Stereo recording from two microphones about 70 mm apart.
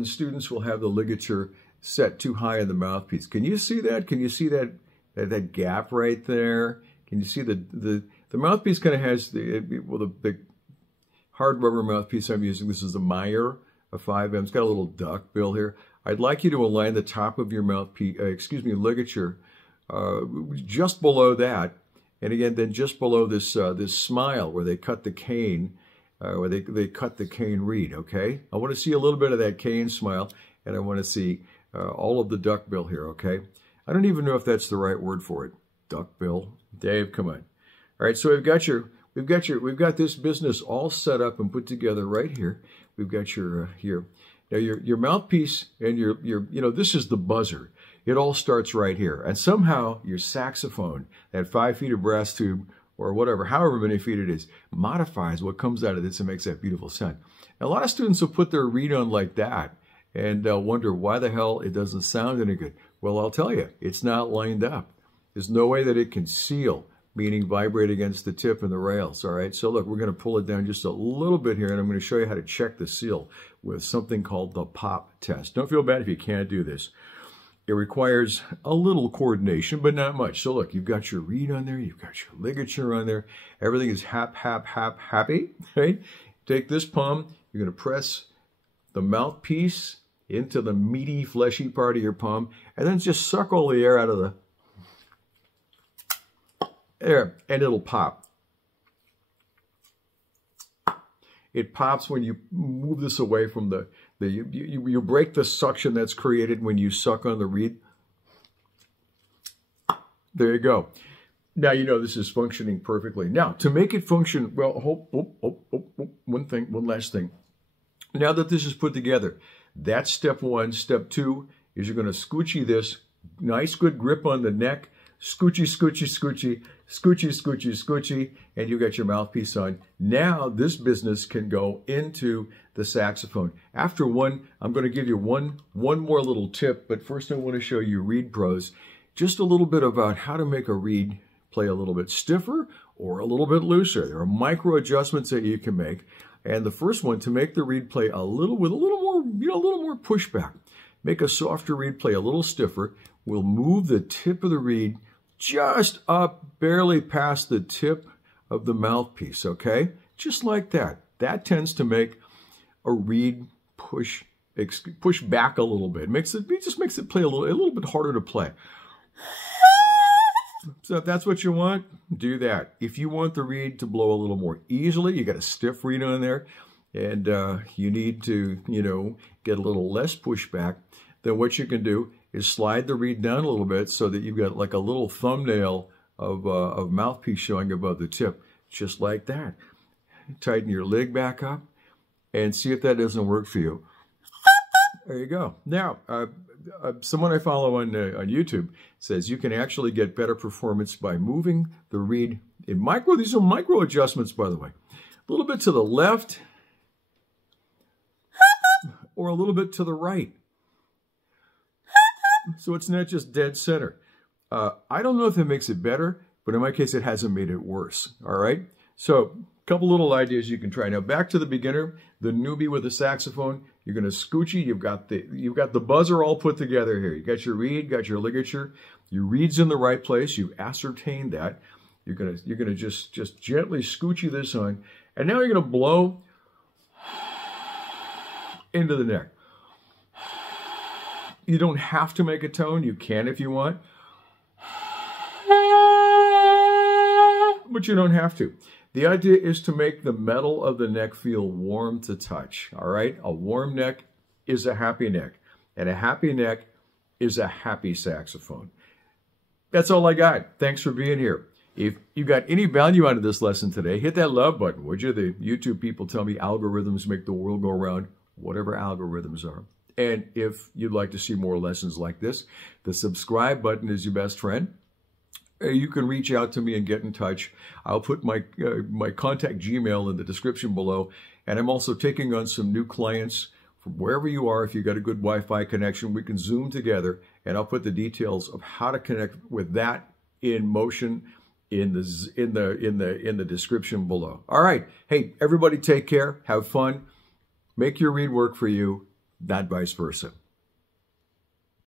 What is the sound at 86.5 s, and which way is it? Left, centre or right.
Speech, centre.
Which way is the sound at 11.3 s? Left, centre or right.
Right.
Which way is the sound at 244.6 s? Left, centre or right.
Right.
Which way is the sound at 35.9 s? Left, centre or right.
Right.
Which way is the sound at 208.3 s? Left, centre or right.
Right.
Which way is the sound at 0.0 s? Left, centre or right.
Right.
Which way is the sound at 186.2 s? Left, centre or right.
Right.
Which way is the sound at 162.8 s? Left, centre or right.
Right.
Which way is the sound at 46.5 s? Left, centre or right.
Centre.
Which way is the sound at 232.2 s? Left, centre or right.
Right.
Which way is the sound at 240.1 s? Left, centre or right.
Right.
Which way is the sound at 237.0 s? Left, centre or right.
Right.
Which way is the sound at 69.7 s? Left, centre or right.
Right.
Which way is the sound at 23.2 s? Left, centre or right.
Right.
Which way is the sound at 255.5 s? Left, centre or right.
Right.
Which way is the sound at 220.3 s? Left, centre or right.
Centre.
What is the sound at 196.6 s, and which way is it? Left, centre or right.
Speech, right.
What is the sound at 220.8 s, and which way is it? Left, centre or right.
Speech, centre.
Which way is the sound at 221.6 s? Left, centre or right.
Right.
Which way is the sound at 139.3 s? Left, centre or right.
Right.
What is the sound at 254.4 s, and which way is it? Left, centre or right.
Speech, right.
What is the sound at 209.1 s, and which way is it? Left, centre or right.
Speech, right.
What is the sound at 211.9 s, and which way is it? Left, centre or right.
Speech, right.